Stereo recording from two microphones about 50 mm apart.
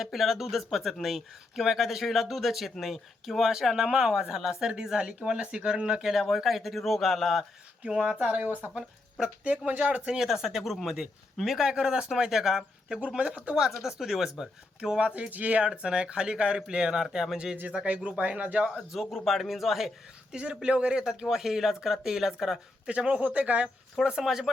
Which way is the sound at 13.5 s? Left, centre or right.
Centre.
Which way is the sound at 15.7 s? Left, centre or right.
Right.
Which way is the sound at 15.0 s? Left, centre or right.
Right.